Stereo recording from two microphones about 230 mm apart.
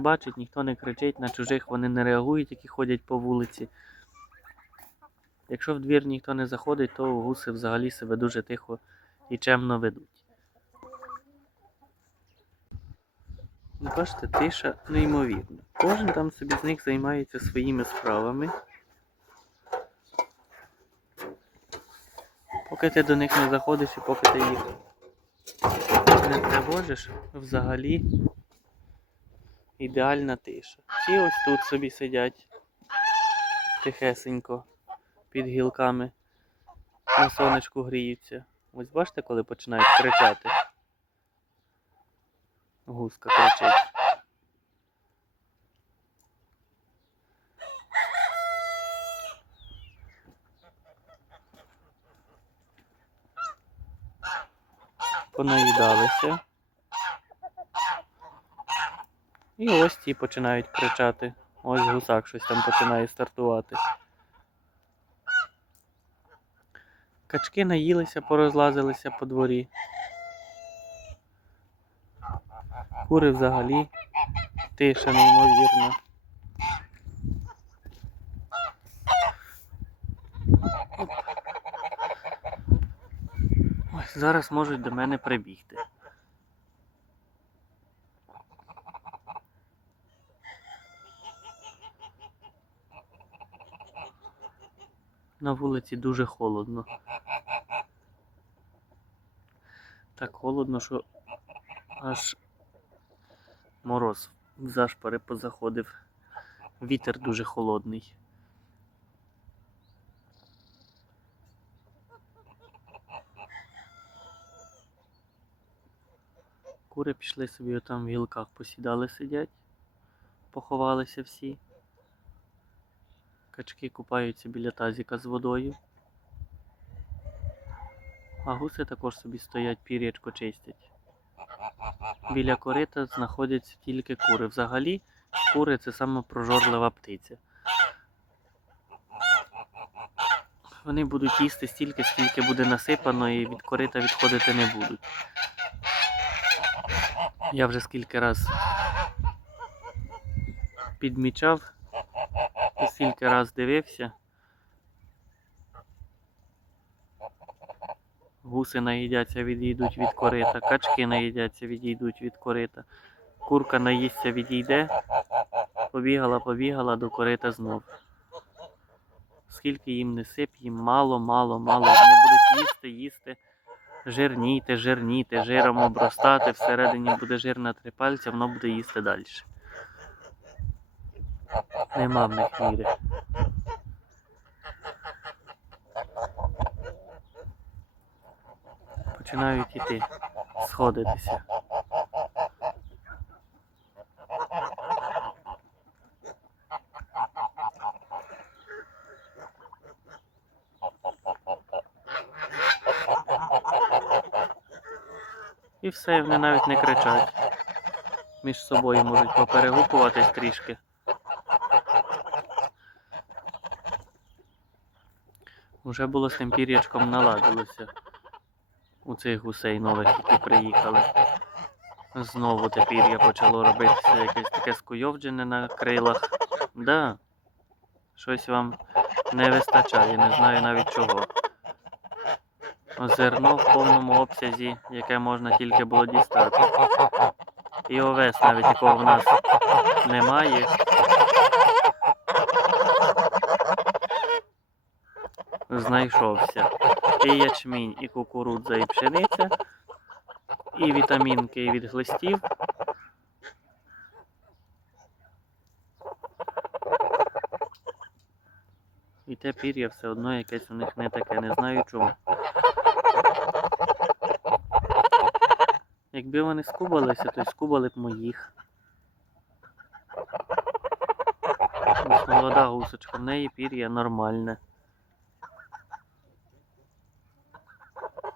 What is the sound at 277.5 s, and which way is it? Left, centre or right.
Chicken, centre.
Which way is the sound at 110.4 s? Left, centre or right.
Left.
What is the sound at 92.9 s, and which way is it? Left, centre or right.
Frog, right.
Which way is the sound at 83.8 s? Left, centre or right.
Centre.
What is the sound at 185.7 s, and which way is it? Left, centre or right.
Goose, centre.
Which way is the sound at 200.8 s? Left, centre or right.
Left.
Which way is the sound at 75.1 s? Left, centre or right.
Left.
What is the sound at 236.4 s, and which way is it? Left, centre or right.
Snicker, centre.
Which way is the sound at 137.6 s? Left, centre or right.
Right.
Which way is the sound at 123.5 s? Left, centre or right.
Centre.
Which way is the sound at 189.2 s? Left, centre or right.
Centre.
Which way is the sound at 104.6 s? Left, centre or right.
Centre.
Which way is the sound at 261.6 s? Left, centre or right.
Centre.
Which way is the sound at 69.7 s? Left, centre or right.
Left.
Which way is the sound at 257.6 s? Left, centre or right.
Left.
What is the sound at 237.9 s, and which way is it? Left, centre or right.
Speech, centre.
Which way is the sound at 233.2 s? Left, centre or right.
Centre.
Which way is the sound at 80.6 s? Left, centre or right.
Right.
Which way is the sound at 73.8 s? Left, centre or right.
Left.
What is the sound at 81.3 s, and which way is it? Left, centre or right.
Goose, right.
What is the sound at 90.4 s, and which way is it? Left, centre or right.
Chicken, left.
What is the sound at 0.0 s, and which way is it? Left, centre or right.
Speech, centre.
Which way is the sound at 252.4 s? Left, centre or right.
Centre.